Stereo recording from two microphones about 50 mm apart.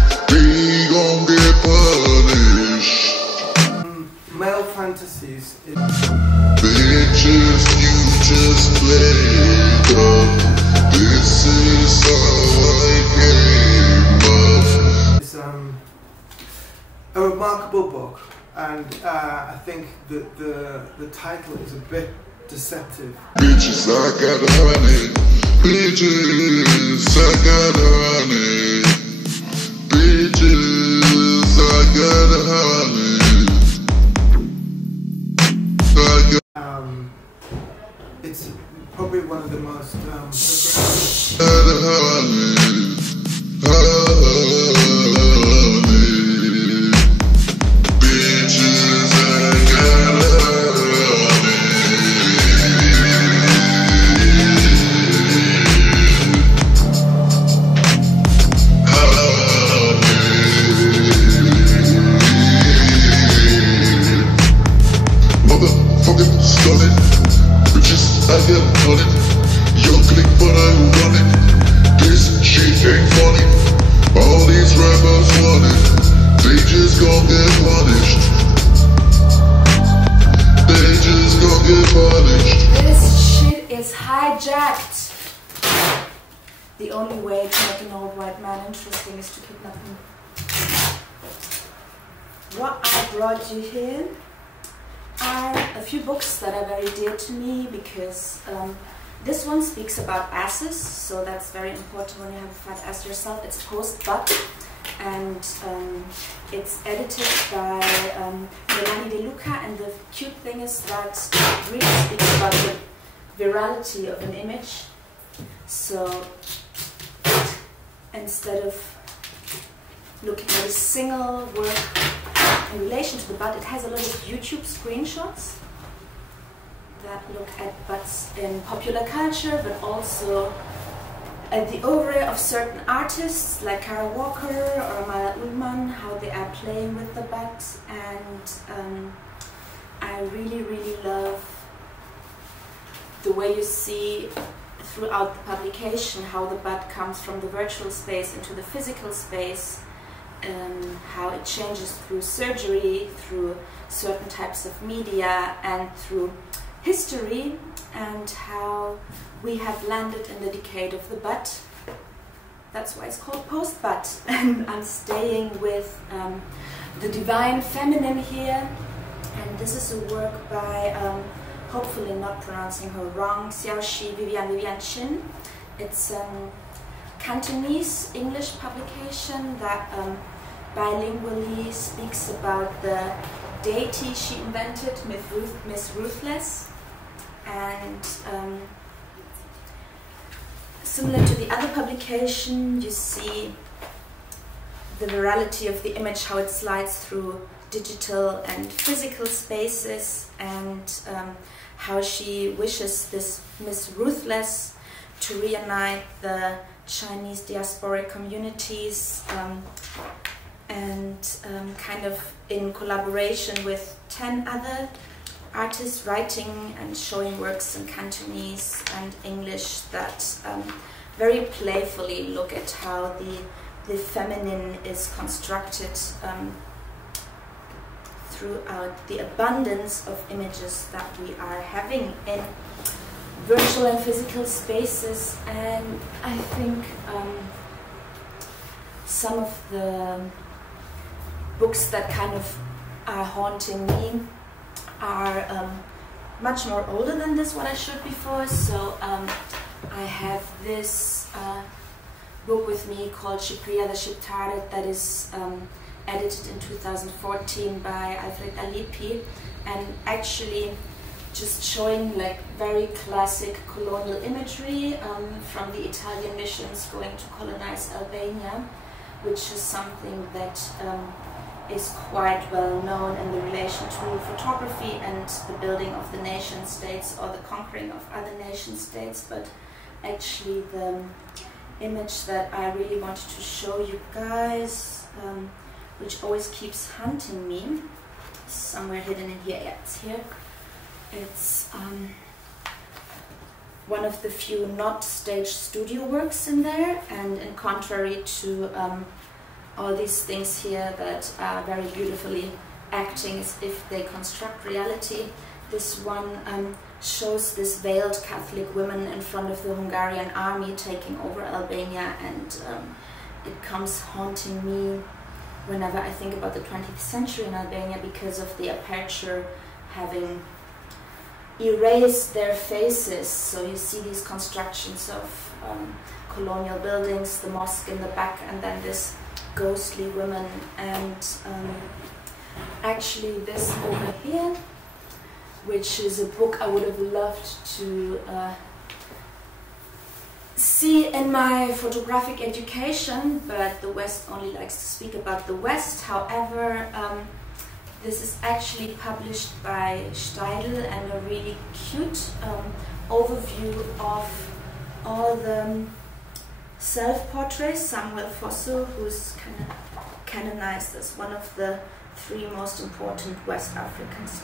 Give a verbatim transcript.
They gon' get punished. Male fantasies. Bitches, you just played up. This is how I came up. It's um, a remarkable book, and uh, I think that the, the title is a bit deceptive. Bitches, I gotta run it. Bitches, I gotta run it. Bitches, I gotta run it. I got um, it's probably one of the most um, hijacked. The only way to make an old white man interesting is to kidnap him. What I brought you here are a few books that are very dear to me because um, this one speaks about asses, so that's very important when you have a fat ass yourself. It's post-butt, and um, it's edited by um, Melanie De Luca, and the cute thing is that it really speaks about the virality of an image. So instead of looking at a single work in relation to the butt, it has a lot of YouTube screenshots that look at butts in popular culture, but also at the oeuvre of certain artists like Kara Walker or Maya Ullman, how they are playing with the butt. And um, I really, really love the way you see throughout the publication how the butt comes from the virtual space into the physical space, and how it changes through surgery, through certain types of media, and through history, and how we have landed in the decade of the butt. That's why it's called post-butt. And I'm staying with um, the Divine Feminine here, and this is a work by um, hopefully not pronouncing her wrong, Xiaoxi Vivian Vivian Chin. It's a um, Cantonese English publication that um, bilingually speaks about the deity she invented, Miss Ruthless. And um, Similar to the other publication, you see the virality of the image, how it slides through digital and physical spaces, and um, how she wishes this Miss Ruthless to reunite the Chinese diasporic communities, um, and um, kind of in collaboration with ten other artists writing and showing works in Cantonese and English that um, very playfully look at how the, the feminine is constructed um, throughout the abundance of images that we are having in virtual and physical spaces. And I think um, some of the books that kind of are haunting me are um, much more older than this one I showed before. So um, I have this uh, book with me called Shqiperia dhe Shqiptarët, that is um, edited in two thousand fourteen by Alfred Alipi, and actually just showing like very classic colonial imagery um, from the Italian missions going to colonize Albania, which is something that um, is quite well known in the relation to photography and the building of the nation states or the conquering of other nation states. But actually the image that I really wanted to show you guys, um, which always keeps hunting me, is somewhere hidden in here. Yeah, it's here. It's um, one of the few not stage studio works in there, and in contrary to um, all these things here that are very beautifully acting as if they construct reality, this one um, shows this veiled Catholic woman in front of the Hungarian army taking over Albania, and um, it comes haunting me whenever I think about the twentieth century in Albania, because of the aperture having erased their faces. So you see these constructions of um, colonial buildings, the mosque in the back, and then this ghostly woman. And um, actually this over here, which is a book I would have loved to uh, see in my photographic education, but the West only likes to speak about the West. However, um, this is actually published by Steidl, and a really cute um, overview of all the self-portraits. Samuel Fosso, who's kind of canonized as one of the three most important West African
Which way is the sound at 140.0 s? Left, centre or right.
Centre.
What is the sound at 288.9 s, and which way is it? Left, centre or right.
Speech, centre.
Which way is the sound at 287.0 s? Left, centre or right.
Centre.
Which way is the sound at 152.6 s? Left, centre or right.
Centre.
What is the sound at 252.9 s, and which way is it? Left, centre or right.
A woman's voice, centre.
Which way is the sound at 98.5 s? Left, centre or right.
Centre.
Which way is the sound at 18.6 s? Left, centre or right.
Centre.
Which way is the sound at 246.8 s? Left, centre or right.
Centre.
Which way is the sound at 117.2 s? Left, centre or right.
Centre.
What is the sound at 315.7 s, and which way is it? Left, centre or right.
Speech, centre.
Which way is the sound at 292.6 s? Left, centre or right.
Centre.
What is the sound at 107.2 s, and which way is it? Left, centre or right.
Speech, centre.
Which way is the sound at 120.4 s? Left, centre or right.
Centre.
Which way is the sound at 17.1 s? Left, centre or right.
Centre.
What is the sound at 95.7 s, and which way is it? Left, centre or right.
A woman's voice, centre.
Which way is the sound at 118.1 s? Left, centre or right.
Centre.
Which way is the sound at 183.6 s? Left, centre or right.
Centre.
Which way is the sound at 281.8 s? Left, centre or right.
Centre.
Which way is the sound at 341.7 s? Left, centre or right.
Centre.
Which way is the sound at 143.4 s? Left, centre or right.
Centre.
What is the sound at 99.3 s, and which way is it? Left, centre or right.
A woman's voice, centre.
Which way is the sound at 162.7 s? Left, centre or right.
Centre.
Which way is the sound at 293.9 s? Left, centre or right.
Centre.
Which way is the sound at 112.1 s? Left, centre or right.
Centre.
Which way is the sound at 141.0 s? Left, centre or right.
Centre.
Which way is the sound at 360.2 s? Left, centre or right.
Centre.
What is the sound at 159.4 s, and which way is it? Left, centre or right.
A woman's voice, centre.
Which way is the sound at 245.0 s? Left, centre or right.
Centre.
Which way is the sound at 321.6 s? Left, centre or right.
Centre.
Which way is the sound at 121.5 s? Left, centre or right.
Centre.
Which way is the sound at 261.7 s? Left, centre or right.
Centre.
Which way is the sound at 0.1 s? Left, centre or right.
Centre.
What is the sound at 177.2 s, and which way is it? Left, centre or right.
A woman's voice, centre.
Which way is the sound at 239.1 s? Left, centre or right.
Centre.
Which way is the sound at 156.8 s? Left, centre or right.
Centre.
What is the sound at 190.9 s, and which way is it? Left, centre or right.
Speech, centre.